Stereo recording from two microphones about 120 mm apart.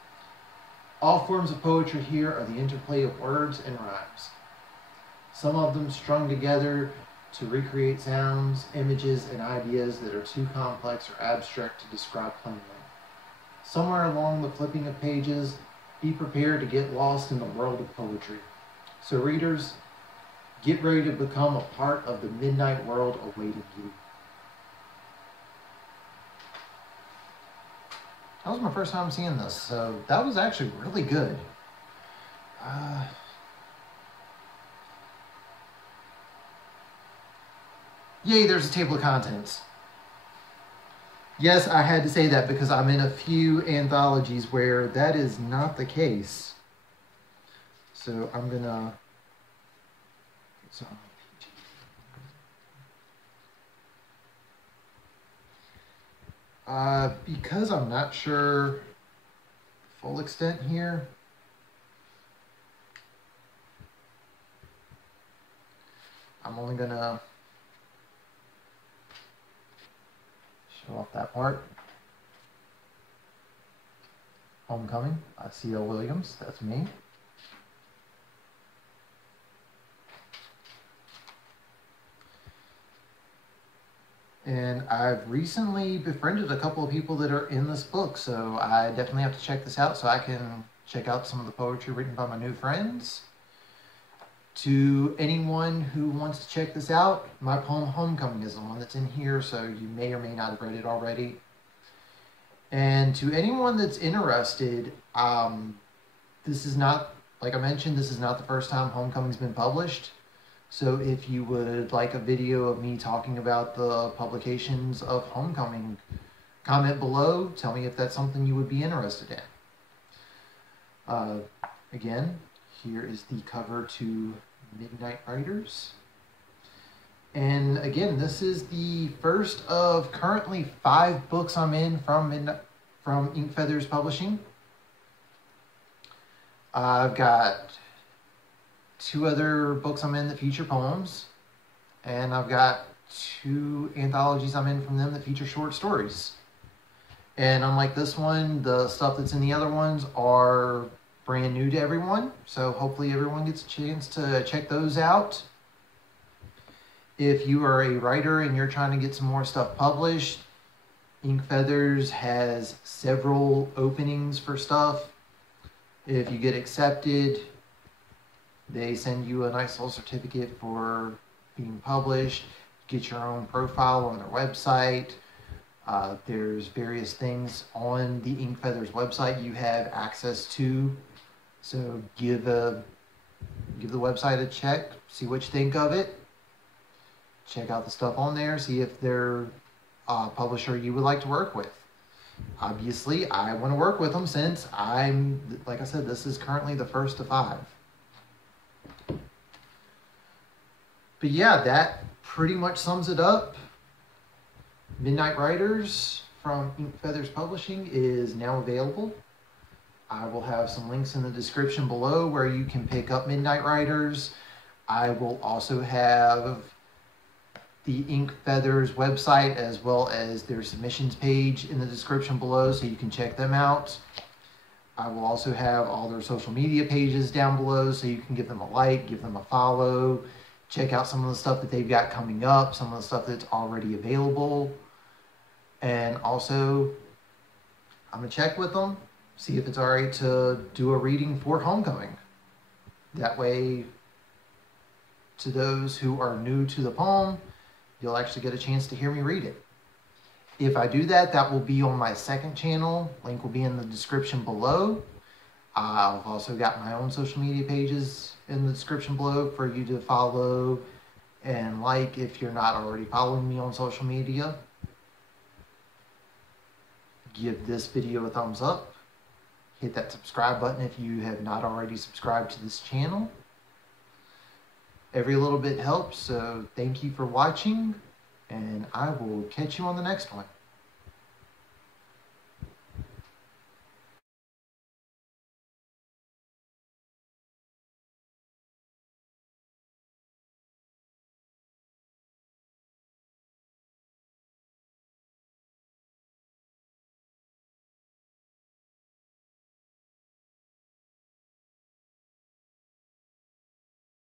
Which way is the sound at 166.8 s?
15° left (ahead or behind).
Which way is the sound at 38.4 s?
10° left (ahead or behind).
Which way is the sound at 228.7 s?
15° left (ahead or behind).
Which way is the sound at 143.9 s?
20° left (ahead or behind).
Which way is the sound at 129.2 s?
30° left (ahead or behind).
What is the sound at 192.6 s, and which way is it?
Speech, 15° left (ahead or behind).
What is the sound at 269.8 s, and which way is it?
Speech, 20° left (ahead or behind).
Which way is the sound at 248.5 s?
20° left (ahead or behind).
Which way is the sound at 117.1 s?
35° left (ahead or behind).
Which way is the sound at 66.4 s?
20° left (ahead or behind).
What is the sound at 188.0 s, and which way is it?
Speech, 15° left (ahead or behind).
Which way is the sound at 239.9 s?
25° left (ahead or behind).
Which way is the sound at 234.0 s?
15° left (ahead or behind).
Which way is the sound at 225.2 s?
30° left (ahead or behind).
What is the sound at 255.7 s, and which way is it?
Speech, 15° left (ahead or behind).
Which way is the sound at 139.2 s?
20° left (ahead or behind).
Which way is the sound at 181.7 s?
20° left (ahead or behind).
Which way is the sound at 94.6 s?
20° left (ahead or behind).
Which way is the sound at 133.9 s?
20° left (ahead or behind).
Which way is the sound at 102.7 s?
25° left (ahead or behind).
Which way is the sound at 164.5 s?
25° left (ahead or behind).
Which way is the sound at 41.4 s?
20° left (ahead or behind).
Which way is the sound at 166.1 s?
25° left (ahead or behind).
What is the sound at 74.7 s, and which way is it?
Speech, 25° left (ahead or behind).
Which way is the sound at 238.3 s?
30° left (ahead or behind).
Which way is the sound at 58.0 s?
35° left (ahead or behind).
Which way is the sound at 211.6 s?
20° left (ahead or behind).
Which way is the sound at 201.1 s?
10° left (ahead or behind).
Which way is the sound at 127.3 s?
30° left (ahead or behind).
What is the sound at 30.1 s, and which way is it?
Speech, 35° left (ahead or behind).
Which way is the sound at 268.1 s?
20° left (ahead or behind).